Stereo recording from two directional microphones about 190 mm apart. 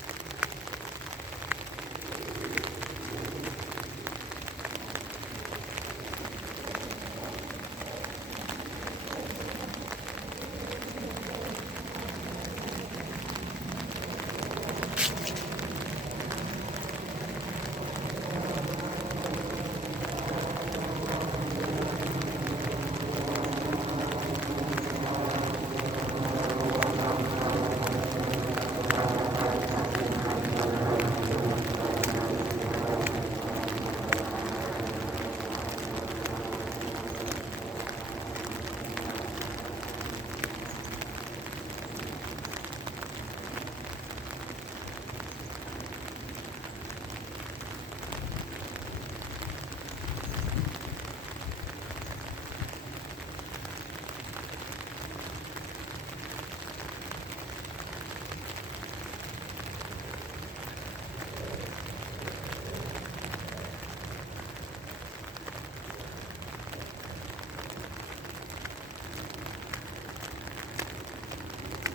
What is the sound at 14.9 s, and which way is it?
Patter, centre (ahead or behind).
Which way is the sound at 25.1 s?
30° right (ahead or behind).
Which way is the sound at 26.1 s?
20° right (ahead or behind).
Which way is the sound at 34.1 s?
15° right (ahead or behind).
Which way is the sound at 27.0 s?
25° right (ahead or behind).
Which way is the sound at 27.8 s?
5° right (ahead or behind).